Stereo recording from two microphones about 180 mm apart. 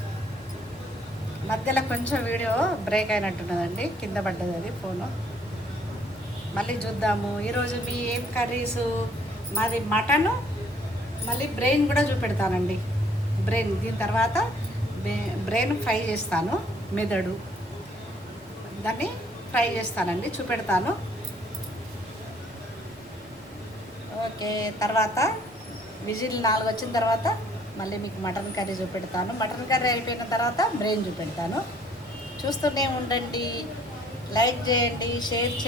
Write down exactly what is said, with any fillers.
మధ్యలో కొంచెం video break అయినట్టున్నదండి, కింద పడ్డది అది ఫోను. మళ్ళీ చూద్దాము. ఈరోజు మీ ఏం కర్రీసు? మాది మటను, మళ్ళీ బ్రెయిన్ కూడా చూపెడతానండి. బ్రెయిన్ దీని తర్వాత బ్రెయిన్ ఫ్రై చేస్తాను, మెదడు దాన్ని ఫ్రై చేస్తానండి, చూపెడతాను. ఓకే, తర్వాత విజిల్ నాలుగు వచ్చిన తర్వాత మళ్ళీ మీకు మటన్ కర్రీ చూపెడతాను. మటన్ కర్రీ అయిపోయిన తర్వాత బ్రెయిన్ చూపెడతాను. చూస్తూనే ఉండండి, లైక్ చేయండి, షేర్ చేయండి.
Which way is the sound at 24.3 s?
20° left (ahead or behind).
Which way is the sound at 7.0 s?
5° left (ahead or behind).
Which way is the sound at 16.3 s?
5° left (ahead or behind).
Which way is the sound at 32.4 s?
20° left (ahead or behind).